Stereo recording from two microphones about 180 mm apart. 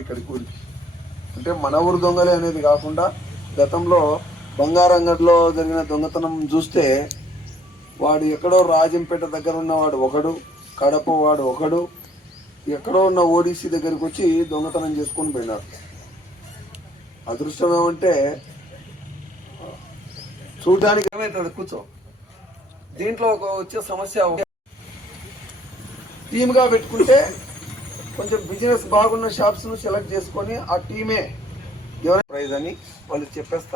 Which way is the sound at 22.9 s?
45° right (ahead or behind).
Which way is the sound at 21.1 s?
40° right (ahead or behind).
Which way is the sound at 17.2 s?
25° left (ahead or behind).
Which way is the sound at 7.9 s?
30° left (ahead or behind).